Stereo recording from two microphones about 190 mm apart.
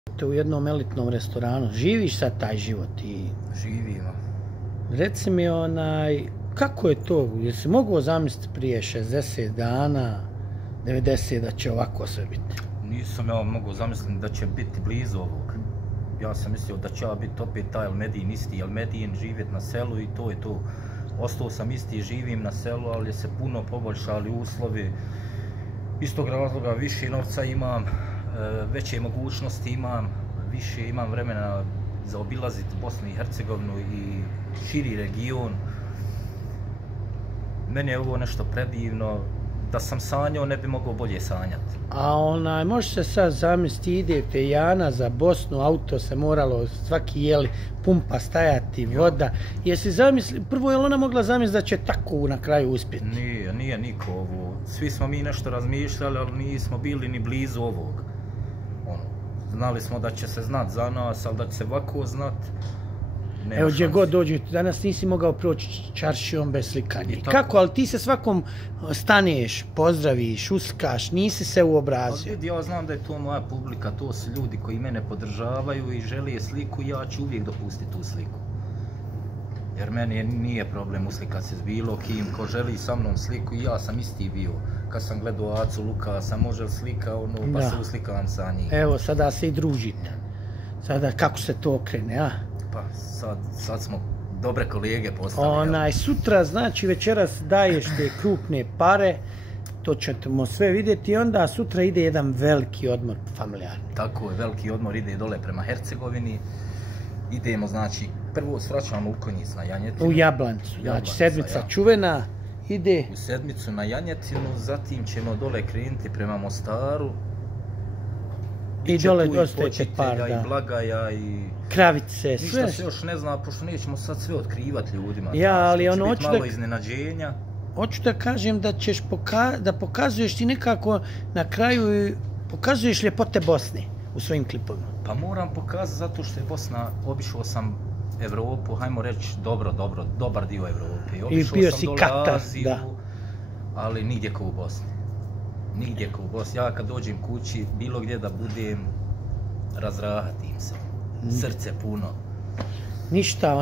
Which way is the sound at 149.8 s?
5° left (ahead or behind).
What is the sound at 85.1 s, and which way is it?
Speech, 5° right (ahead or behind).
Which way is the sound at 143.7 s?
10° left (ahead or behind).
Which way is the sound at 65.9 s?
5° right (ahead or behind).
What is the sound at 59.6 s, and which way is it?
Speech, 10° right (ahead or behind).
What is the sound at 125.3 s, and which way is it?
Speech, 10° right (ahead or behind).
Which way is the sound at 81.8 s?
Centre (ahead or behind).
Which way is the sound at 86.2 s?
15° right (ahead or behind).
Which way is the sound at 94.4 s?
Centre (ahead or behind).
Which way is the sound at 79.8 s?
5° left (ahead or behind).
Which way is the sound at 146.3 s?
5° left (ahead or behind).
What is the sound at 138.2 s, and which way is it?
A man's voice, centre (ahead or behind).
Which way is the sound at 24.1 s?
5° right (ahead or behind).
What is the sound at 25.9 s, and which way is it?
Speech, 10° right (ahead or behind).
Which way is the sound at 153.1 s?
5° right (ahead or behind).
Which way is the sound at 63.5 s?
10° right (ahead or behind).